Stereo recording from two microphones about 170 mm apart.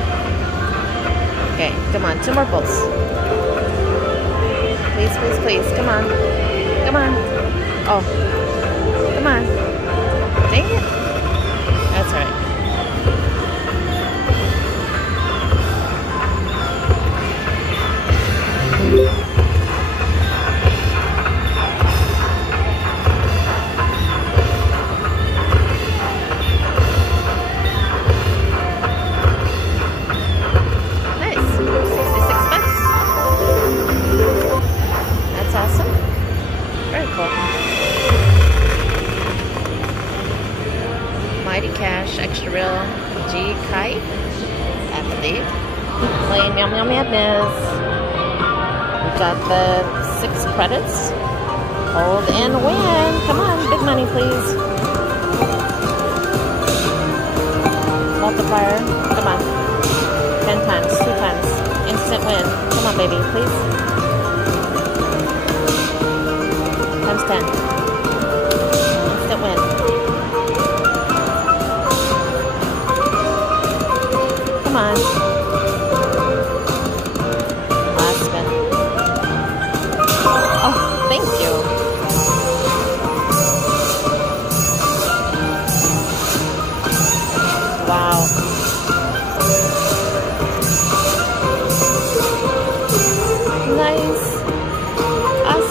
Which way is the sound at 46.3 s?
15° right (ahead or behind).